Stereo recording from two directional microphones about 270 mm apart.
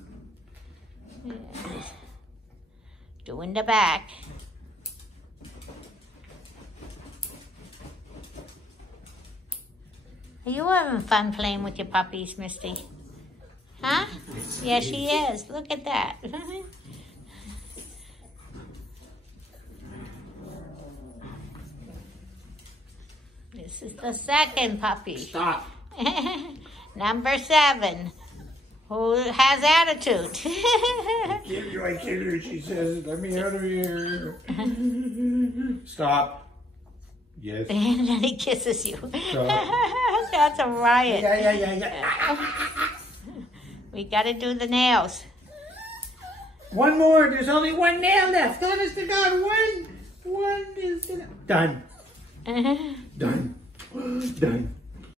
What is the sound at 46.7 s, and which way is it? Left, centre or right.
A woman's voice, centre.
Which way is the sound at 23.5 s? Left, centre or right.
Centre.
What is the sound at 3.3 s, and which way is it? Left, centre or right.
A woman's voice, centre.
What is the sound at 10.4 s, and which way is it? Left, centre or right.
A woman's voice, centre.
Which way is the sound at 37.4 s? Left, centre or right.
Centre.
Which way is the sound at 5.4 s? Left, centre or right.
Centre.